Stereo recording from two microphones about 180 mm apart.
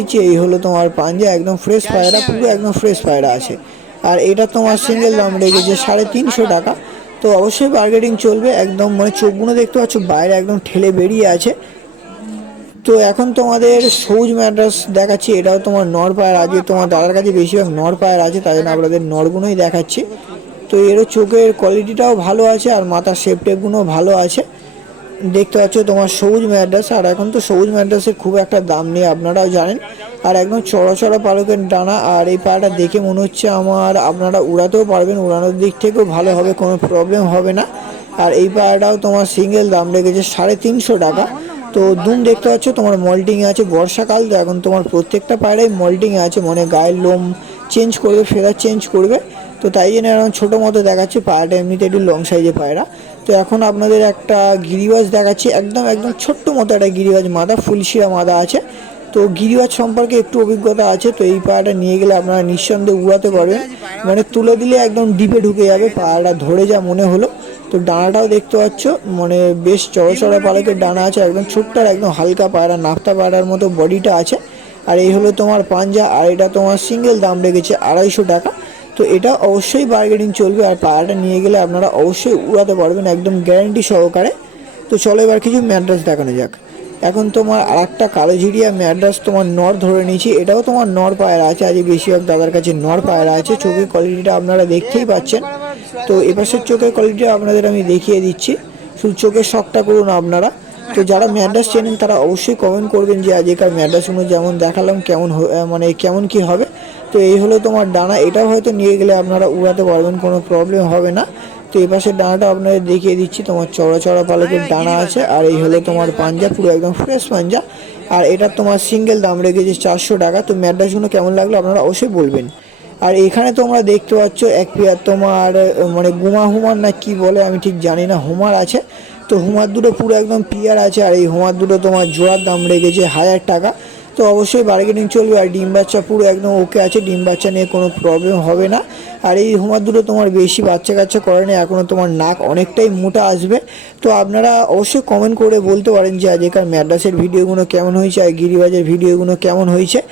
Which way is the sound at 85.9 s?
45° right (ahead or behind).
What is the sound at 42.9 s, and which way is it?
Speech, 40° right (ahead or behind).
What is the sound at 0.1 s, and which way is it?
Speech, 40° right (ahead or behind).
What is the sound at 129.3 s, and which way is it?
Speech, 40° right (ahead or behind).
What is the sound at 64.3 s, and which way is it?
Speech, 35° right (ahead or behind).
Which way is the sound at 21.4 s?
35° right (ahead or behind).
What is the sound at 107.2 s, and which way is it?
A man's voice, 35° right (ahead or behind).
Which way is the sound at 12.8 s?
40° right (ahead or behind).